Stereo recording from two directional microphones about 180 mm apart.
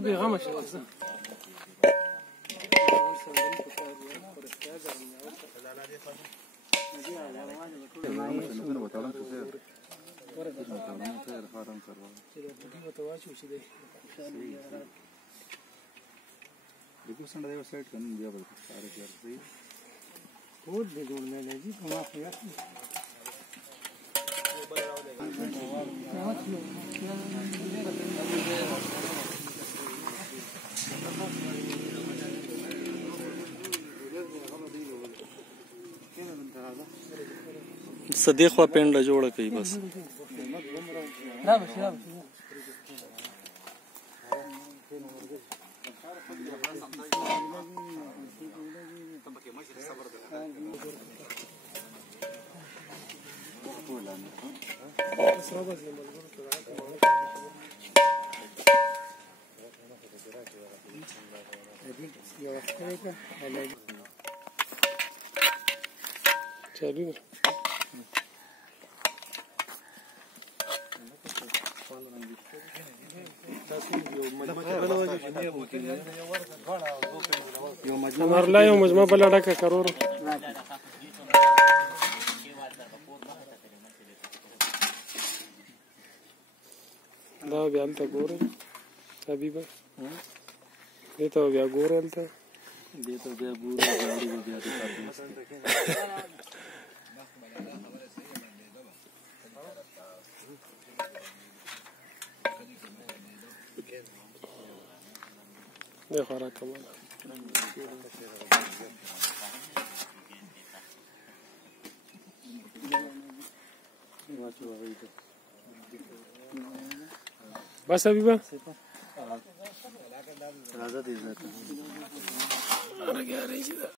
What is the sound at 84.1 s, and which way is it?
Cutlery, 50° left (ahead or behind).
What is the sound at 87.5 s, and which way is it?
Speech, 5° right (ahead or behind).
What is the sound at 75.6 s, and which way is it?
Speech, 40° right (ahead or behind).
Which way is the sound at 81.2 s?
15° left (ahead or behind).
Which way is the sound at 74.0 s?
45° right (ahead or behind).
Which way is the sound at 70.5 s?
25° left (ahead or behind).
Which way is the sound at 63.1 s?
55° left (ahead or behind).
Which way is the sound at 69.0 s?
15° left (ahead or behind).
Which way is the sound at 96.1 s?
5° right (ahead or behind).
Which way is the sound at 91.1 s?
5° right (ahead or behind).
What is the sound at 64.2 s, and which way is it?
Music, 10° left (ahead or behind).